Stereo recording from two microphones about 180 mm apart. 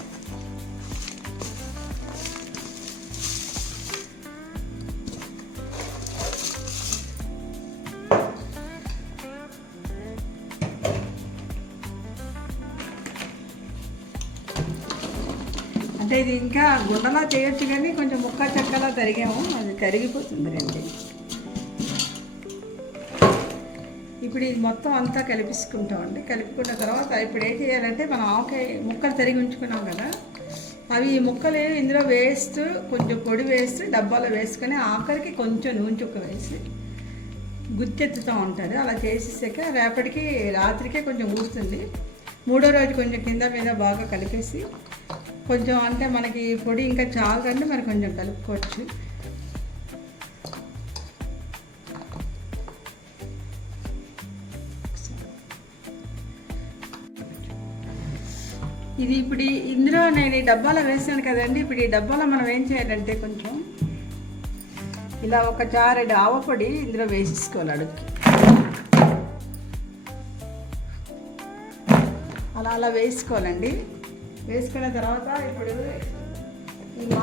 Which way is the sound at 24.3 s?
70° left (ahead or behind).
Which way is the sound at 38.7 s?
75° left (ahead or behind).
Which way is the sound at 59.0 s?
85° left.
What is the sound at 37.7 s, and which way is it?
A woman's voice, 70° left (ahead or behind).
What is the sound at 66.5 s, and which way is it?
Speech, 50° left (ahead or behind).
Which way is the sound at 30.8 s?
75° left (ahead or behind).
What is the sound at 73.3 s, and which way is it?
Speech, 65° left (ahead or behind).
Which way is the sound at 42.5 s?
70° left (ahead or behind).